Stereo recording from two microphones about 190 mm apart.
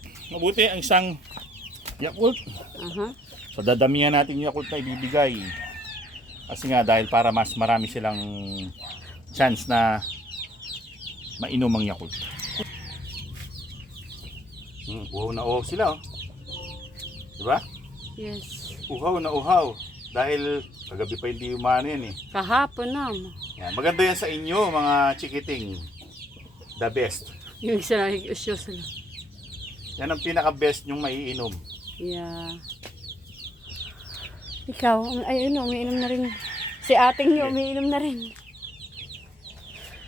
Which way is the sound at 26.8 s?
5° right (ahead or behind).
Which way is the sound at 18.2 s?
Centre (ahead or behind).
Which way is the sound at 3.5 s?
30° right (ahead or behind).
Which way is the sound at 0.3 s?
45° right (ahead or behind).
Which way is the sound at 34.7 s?
10° left (ahead or behind).